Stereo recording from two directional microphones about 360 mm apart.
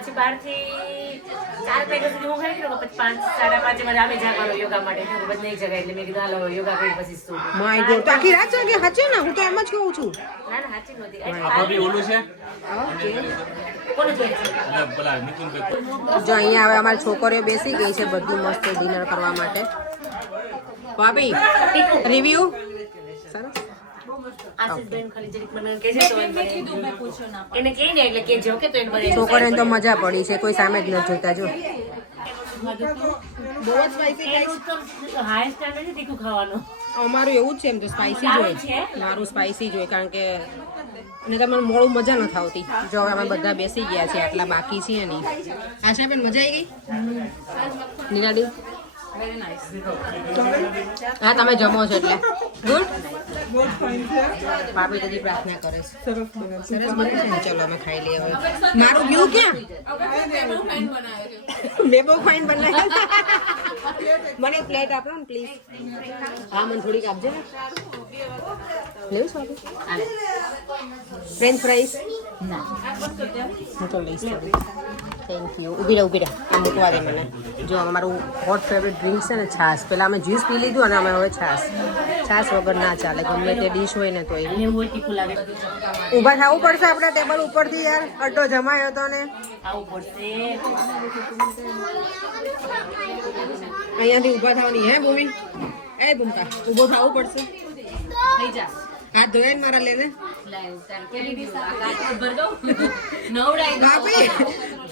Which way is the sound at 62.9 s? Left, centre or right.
Centre.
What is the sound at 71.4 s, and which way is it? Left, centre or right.
A woman's voice, centre.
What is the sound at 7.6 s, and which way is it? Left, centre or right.
A woman's voice, centre.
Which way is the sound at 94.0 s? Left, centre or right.
Centre.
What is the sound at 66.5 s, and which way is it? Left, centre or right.
A woman's voice, centre.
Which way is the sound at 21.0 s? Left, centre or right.
Centre.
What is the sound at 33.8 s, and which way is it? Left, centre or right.
A woman's voice, centre.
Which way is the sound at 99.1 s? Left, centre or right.
Left.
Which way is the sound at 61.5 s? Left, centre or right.
Centre.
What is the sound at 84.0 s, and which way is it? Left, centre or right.
Speech, centre.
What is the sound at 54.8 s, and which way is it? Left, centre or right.
Speech, centre.